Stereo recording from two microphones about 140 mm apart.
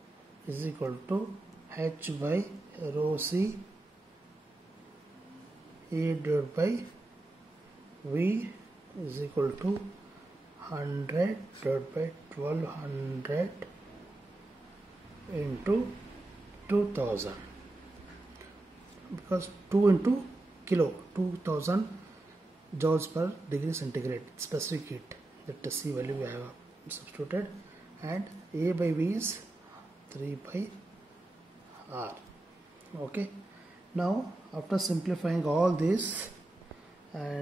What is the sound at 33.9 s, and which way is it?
Speech, centre (ahead or behind).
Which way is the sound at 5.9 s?
20° right (ahead or behind).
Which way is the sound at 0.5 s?
15° right (ahead or behind).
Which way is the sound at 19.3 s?
20° right (ahead or behind).